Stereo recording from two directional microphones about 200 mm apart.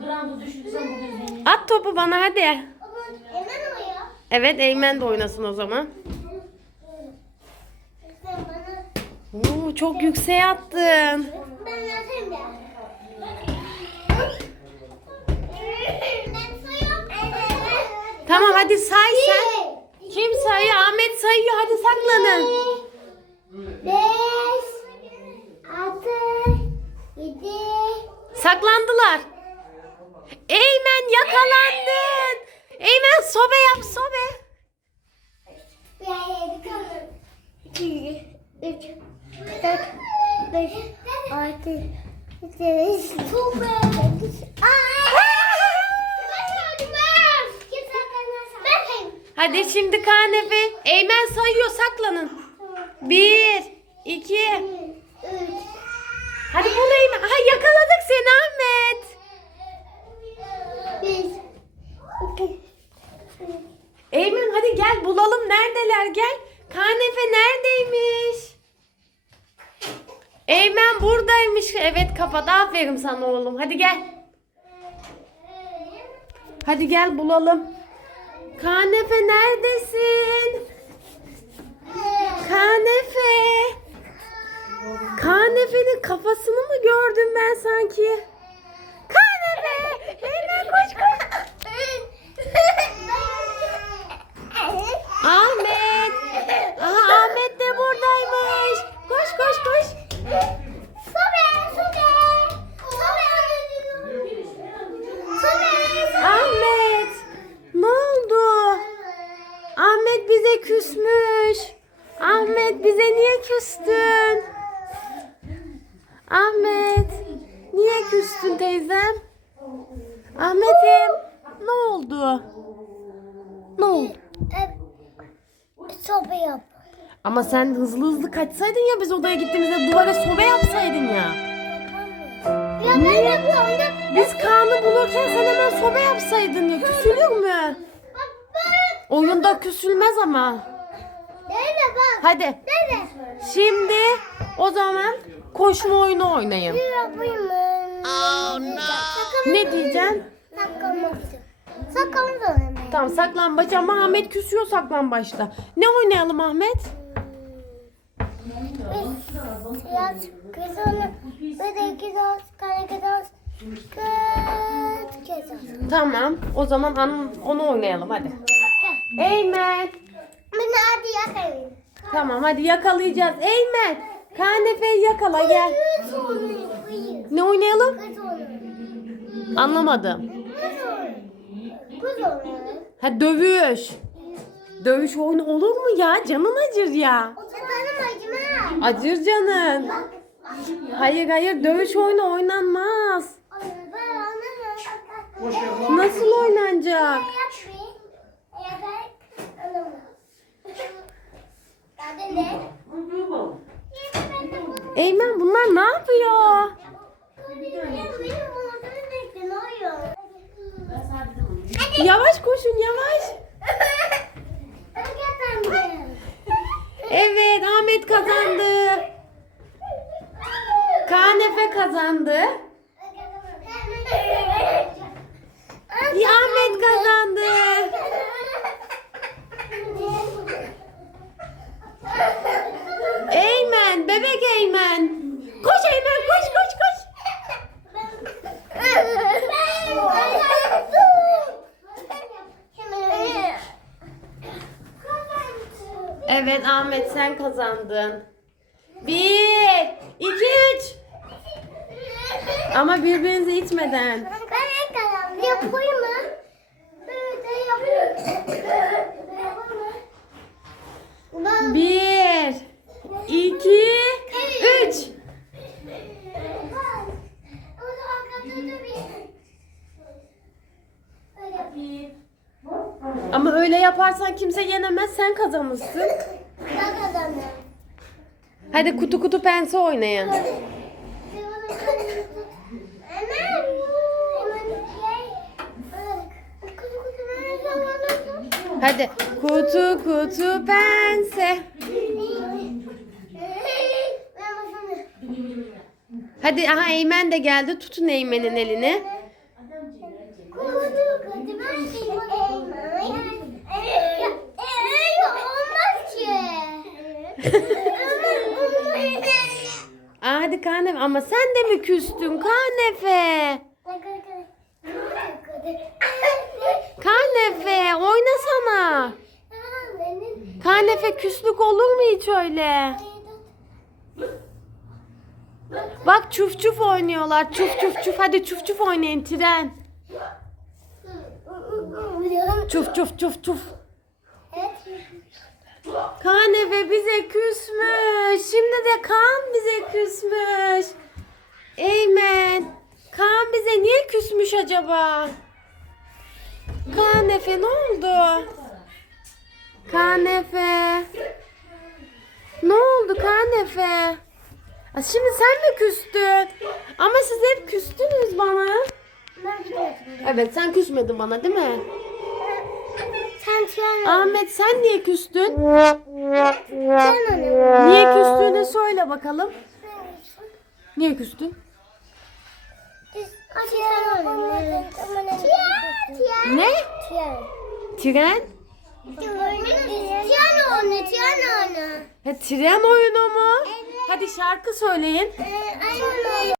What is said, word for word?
At topu bana hadi. Eymen oynuyor. Evet, Eymen de oynasın o zaman. Oo, çok yükseğe attın. Ben atayım da. Tamam hadi say sen. Kim sayıyor? Ahmet sayıyor. Hadi saklanın. beş, altı, yedi. Saklandılar. Eymen yakalandın. Eymen sobe yap sobe. iki, üç, dört, beş, altı, yedi, sobe. Hadi şimdi kanepe. Eymen sayıyor, saklanın. Bir, iki. Hadi bul Eymen. Ha, yakaladık seni Ahmet. Eymen hadi gel bulalım, neredeler, gel. Kanepe neredeymiş? Eymen buradaymış. Evet, kafada. Aferin sana oğlum. Hadi gel. Hadi gel bulalım. Kanepe neredesin? Kanepe. Kanepe'nin kafasını mı gördüm ben sanki? Kanepe. Hemen koş koş. Ahmet. Aha, Ahmet de buradaymış. Koş koş koş. Sobe sobe. Sobe. Sobe. Ahmet. Ne oldu? Ahmet bize küsmüş. Ahmet bize niye küstün? Ahmet niye küstün teyzem? Ahmet'im ne oldu? Ne oldu? Sobe yap. Ama sen hızlı hızlı kaçsaydın ya, biz odaya gittiğimizde duvara sobe yapsaydın ya. Ya ben yapıyorum. Biz Kaan'ı bulurken sen hemen sobe yapsaydın ya. Küsülür mü? Oyunda küsülmez ama. Nerede bak? Hadi. Nerede? Şimdi o zaman koşma oyunu oynayın. Oh, no. Ne diyeceksin? Saklanmak. Saklanmak oynayalım. Tamam, saklambaç ama Ahmet küsüyor saklambaçta. Ne oynayalım Ahmet? Biraz kızını ve iki dost, kare dost, kız kız. Tamam, o zaman onu oynayalım hadi. Eymen. Beni hadi yakalayın. Tamam hadi yakalayacağız. Eymen. Kanefe'yi yakala gel. Ne oynayalım? Anlamadım. Ha, dövüş. Dövüş oyunu olur mu ya? Canın acır ya. Acır canın. Hayır hayır, dövüş oyunu oynanmaz. Nasıl oynanacak? Eymen bunlar ne yapıyor? Yavaş koşun yavaş. Evet Ahmet kazandı. Kaan Efe kazandı. Ahmet kazandı. Eymen, bebek Eymen. Koş Eymen, koş koş koş. Evet Ahmet sen kazandın. Bir, iki, üç. Ama birbirinizi itmeden. Ben kazandım. Yapayım mı? Böyle yapayım. Bir, iki, üç. Ama öyle yaparsan kimse yenemez, sen kazanırsın. Ben kazandım. Hadi kutu kutu pense oynayın. Hadi kutu kutu pense. Hadi aha Eymen de geldi. Tutun Eymen'in elini. Aa, hadi Kaan Efe. Ama sen de mi küstün Kaan Efe? Kaan Efe oynasana. Kaan Efe küslük olur mu hiç öyle? Bak çuf çuf oynuyorlar. Çuf çuf çuf. Hadi çuf çuf oynayın tren. Çuf çuf çuf çuf. Kaan Efe bize küsmüş. Şimdi de Kaan bize küsmüş. Eymen. Kaan bize niye küsmüş acaba? Kaan Efe ne oldu? Kaan Efe. Ne oldu Kaan Efe? Şimdi sen mi küstün? Ama siz hep küstünüz bana. Evet sen küsmedin bana değil mi? Sen Ahmet sen niye küstün? Niye küstüğünü söyle bakalım. Niye küstün? Ne? Tren? Tren oyunu mu? Evet. Hadi şarkı söyleyin.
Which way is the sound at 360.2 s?
20° left (ahead or behind).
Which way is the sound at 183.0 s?
20° left (ahead or behind).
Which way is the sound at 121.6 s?
20° left (ahead or behind).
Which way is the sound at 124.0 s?
5° left (ahead or behind).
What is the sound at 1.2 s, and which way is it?
A woman's voice, 10° left (ahead or behind).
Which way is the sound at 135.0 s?
10° left (ahead or behind).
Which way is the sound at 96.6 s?
30° left (ahead or behind).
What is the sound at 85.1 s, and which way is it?
A woman's voice, 15° right (ahead or behind).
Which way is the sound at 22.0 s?
15° left (ahead or behind).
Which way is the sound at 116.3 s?
5° left (ahead or behind).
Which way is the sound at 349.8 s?
15° left (ahead or behind).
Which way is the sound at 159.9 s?
5° left (ahead or behind).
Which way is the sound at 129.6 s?
Centre (ahead or behind).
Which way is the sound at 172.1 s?
10° left (ahead or behind).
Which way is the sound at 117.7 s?
10° left (ahead or behind).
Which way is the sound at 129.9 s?
25° left (ahead or behind).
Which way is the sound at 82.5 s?
15° right (ahead or behind).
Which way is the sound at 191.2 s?
10° left (ahead or behind).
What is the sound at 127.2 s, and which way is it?
A woman's voice, 20° left (ahead or behind).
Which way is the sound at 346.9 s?
35° left (ahead or behind).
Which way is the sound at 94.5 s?
10° left (ahead or behind).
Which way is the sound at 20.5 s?
Centre (ahead or behind).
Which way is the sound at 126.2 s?
5° left (ahead or behind).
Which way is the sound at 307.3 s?
Centre (ahead or behind).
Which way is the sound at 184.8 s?
15° left (ahead or behind).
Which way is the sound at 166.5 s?
Centre (ahead or behind).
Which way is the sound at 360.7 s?
35° left (ahead or behind).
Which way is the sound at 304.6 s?
5° left (ahead or behind).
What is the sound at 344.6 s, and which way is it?
A woman's voice, 30° left (ahead or behind).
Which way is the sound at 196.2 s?
5° left (ahead or behind).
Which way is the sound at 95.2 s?
30° left (ahead or behind).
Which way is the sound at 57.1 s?
Centre (ahead or behind).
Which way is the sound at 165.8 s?
15° left (ahead or behind).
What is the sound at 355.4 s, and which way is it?
A child's voice, 20° left (ahead or behind).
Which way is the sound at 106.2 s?
15° left (ahead or behind).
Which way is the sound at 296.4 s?
Centre (ahead or behind).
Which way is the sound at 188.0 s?
5° right (ahead or behind).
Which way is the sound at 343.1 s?
25° left (ahead or behind).